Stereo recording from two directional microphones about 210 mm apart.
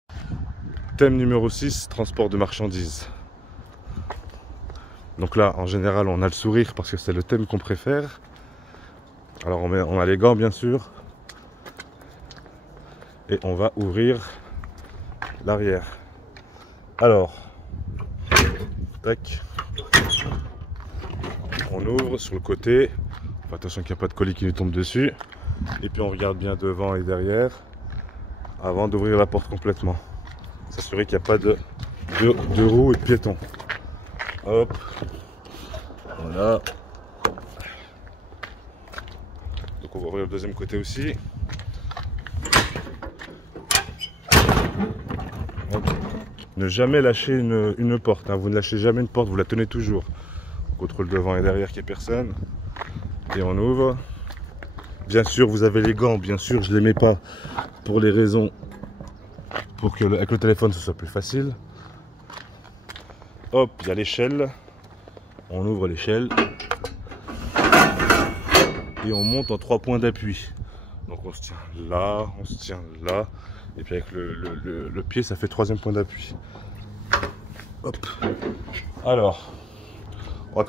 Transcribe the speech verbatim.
Thème numéro six, transport de marchandises. Donc là, en général, on a le sourire parce que c'est le thème qu'on préfère. Alors on, met, on a les gants, bien sûr. Et on va ouvrir l'arrière. Alors, tac. On ouvre sur le côté. Attention qu'il n'y a pas de colis qui nous tombe dessus. Et puis on regarde bien devant et derrière avant d'ouvrir la porte complètement. S'assurer qu'il n'y a pas de, de, de roues et de piétons. Hop. Voilà. Donc on va ouvrir le deuxième côté aussi. Hop. Ne jamais lâcher une, une porte. Hein. Vous ne lâchez jamais une porte, vous la tenez toujours. On contrôle devant et derrière qu'il n'y ait personne. Et on ouvre. Bien sûr, vous avez les gants. Bien sûr, je ne les mets pas pour les raisons pour que avec le téléphone ce soit plus facile. Hop, il y a l'échelle. On ouvre l'échelle. Et on monte en trois points d'appui. Donc on se tient là, on se tient là. Et puis avec le, le, le, le pied, ça fait troisième point d'appui. Hop. Alors, on va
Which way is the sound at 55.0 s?
10° left (ahead or behind).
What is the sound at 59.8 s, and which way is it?
Speech, 30° left (ahead or behind).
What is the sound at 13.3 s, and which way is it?
Speech, 10° left (ahead or behind).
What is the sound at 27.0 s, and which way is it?
Speech, 20° right (ahead or behind).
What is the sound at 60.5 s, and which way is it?
Speech, 15° left (ahead or behind).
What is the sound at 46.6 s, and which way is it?
Speech, 10° left (ahead or behind).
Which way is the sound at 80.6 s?
Centre (ahead or behind).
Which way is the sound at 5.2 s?
10° left (ahead or behind).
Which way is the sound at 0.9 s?
5° left (ahead or behind).